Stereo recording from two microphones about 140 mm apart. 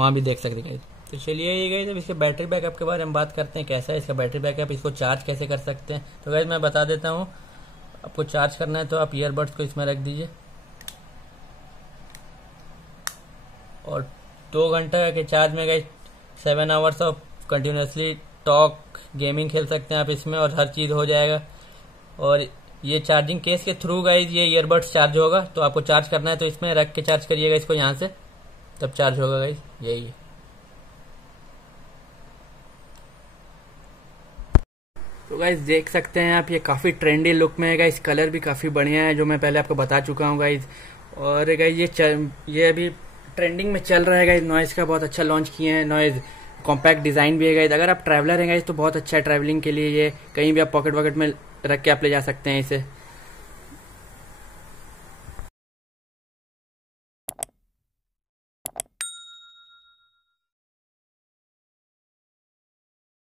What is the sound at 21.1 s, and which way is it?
Speech, 35° right (ahead or behind).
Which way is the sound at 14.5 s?
45° right (ahead or behind).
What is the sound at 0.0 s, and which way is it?
Speech, 45° right (ahead or behind).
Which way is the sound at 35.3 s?
90° right.